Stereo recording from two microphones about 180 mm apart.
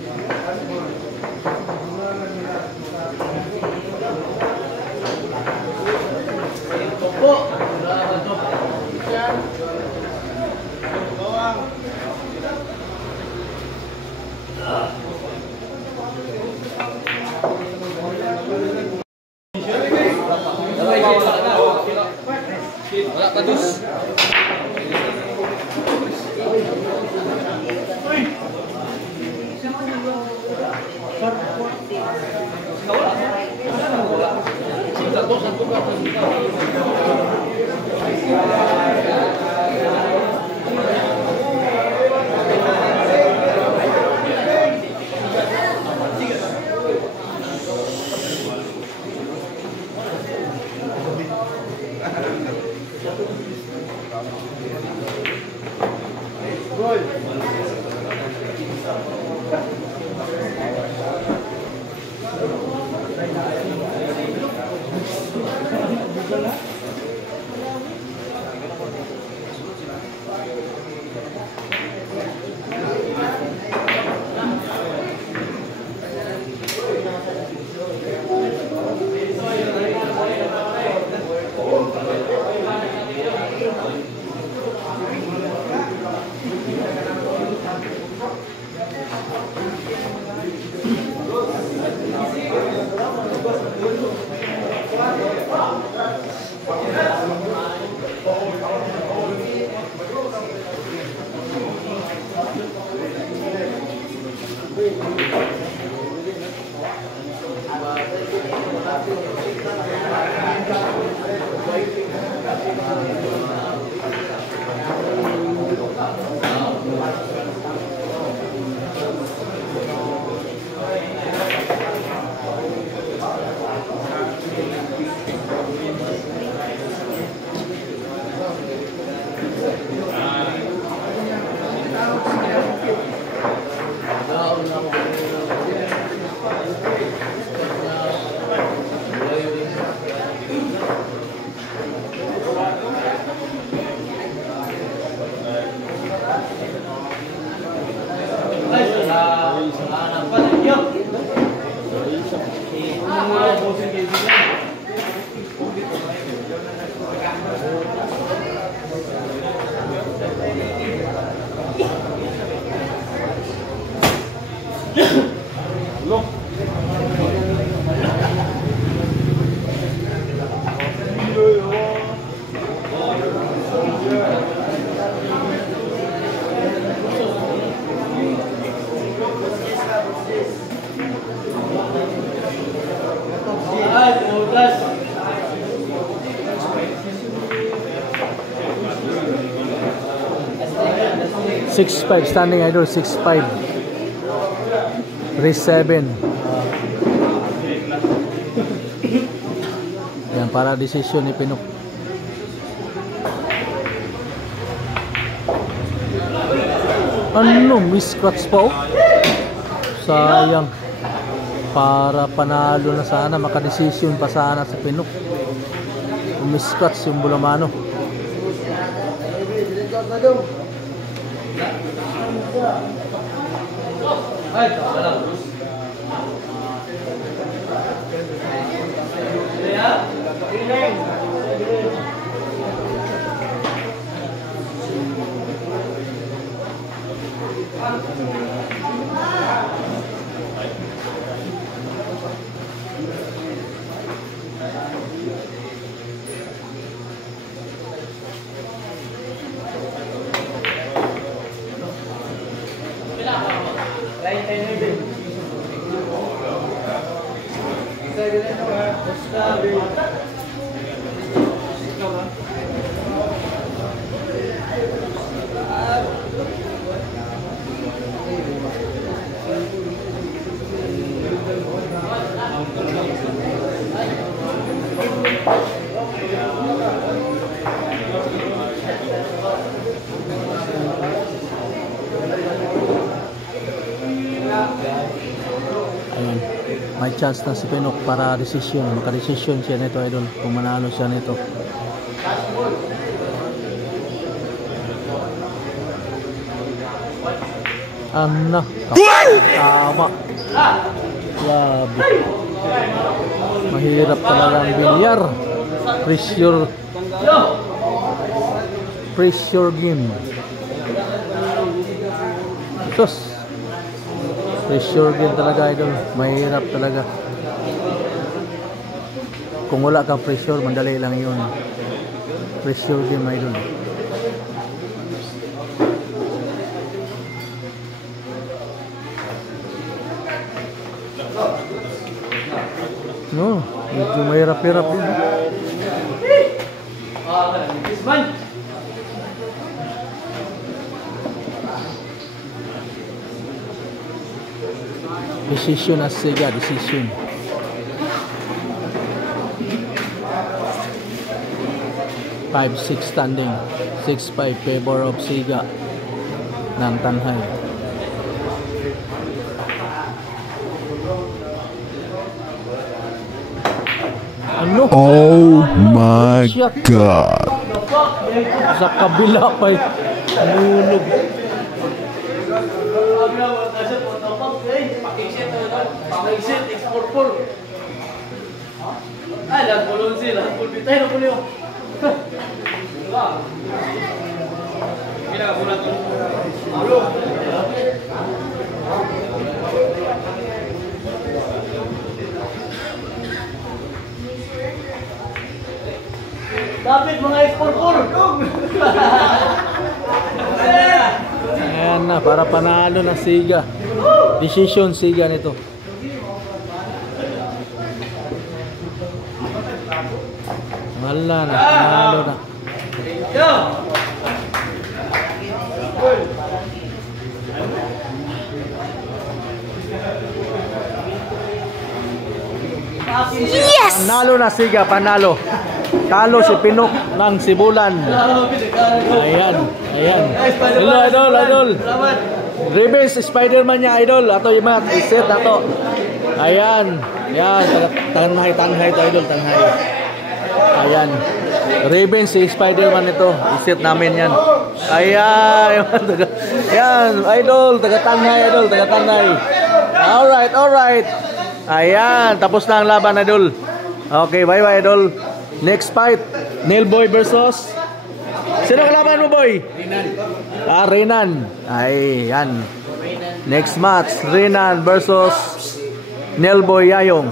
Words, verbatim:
Wala pa dus. six five standing idol, six five, race seven. Yan para decision ni Pinok. Ano, miss scratch pa oh. Sayang. Para panalo na sana, makadesisyon pa sana si Pinok. Miss scratch yung Bulamano. Ay, wala. May chance na si Pinok para desisyon, makadesisyon siya nito idol kung manalo siya nito. Ano? Tama. Labi. Mahirap talaga ang bilyar. Pressure. Pressure game. Sus. Pressure game talaga idol, mahirap talaga. Kung wala kang pressure, mandali lang yun. Pressure game idol. No, medyo mahirap-hirap din. Decision na siya, decision. five six standing. six five favor of Siga ng Tanhay. Ano? Oh my God! Sa kabila pa nulog. Pakisip, export full. Ay, lang pulong sila. Full bitay na pulo. Kira ka muna ito. Alo. Dapat mga export full. Ayan na, para panalo na Siga. Decision Siga nito. Wala na, panalo na. Yes! Panalo na Siga, panalo. Talo si Pinok ng Sibulan. Ayan, ayan. Hello idol, idol. Revenge Spider-Man niya idol. Ato yung mga iset ato. Ayan, ayan. Tanhay, tanhay to idol, tanhay. Ayan. Revenge si Spider-Man ito. Iset namin yan. Ayan. Ayan, idol. Taga-tanhay, idol. Taga-tanhay. Alright, alright. Ayan. Tapos na ang laban, idol. Okay, bye-bye, idol. Next fight. Nailboy versus... Sino kalaban mo, boy? Renan. Ah, Renan. Ay, yan. Next match. Renan versus Nailboy Yayong.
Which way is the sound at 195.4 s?
15° left (ahead or behind).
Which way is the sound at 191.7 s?
35° left (ahead or behind).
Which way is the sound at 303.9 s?
25° left (ahead or behind).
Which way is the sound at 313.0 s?
25° left (ahead or behind).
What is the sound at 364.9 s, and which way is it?
Speech, centre (ahead or behind).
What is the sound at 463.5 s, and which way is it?
Speech, 15° left (ahead or behind).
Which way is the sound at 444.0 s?
5° left (ahead or behind).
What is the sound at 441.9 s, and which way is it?
A man's voice, 25° left (ahead or behind).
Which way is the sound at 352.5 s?
25° left (ahead or behind).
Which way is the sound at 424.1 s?
20° left (ahead or behind).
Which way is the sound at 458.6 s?
50° left (ahead or behind).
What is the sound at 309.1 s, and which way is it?
Speech, 20° left (ahead or behind).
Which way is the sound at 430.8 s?
30° left (ahead or behind).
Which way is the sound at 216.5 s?
20° left (ahead or behind).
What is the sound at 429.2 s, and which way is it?
Speech, 30° left (ahead or behind).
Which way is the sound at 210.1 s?
25° left (ahead or behind).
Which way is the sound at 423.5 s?
Centre (ahead or behind).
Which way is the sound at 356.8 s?
25° left (ahead or behind).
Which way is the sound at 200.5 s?
20° left (ahead or behind).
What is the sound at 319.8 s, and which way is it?
Speech, 20° left (ahead or behind).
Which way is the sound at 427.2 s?
35° left (ahead or behind).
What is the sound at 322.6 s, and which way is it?
Speech, 15° left (ahead or behind).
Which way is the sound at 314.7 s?
20° left (ahead or behind).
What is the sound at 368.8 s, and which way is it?
Speech, 30° left (ahead or behind).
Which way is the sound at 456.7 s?
40° left (ahead or behind).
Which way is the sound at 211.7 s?
25° left (ahead or behind).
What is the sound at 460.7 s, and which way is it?
Speech, 35° left (ahead or behind).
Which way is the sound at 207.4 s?
20° left (ahead or behind).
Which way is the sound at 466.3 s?
15° left (ahead or behind).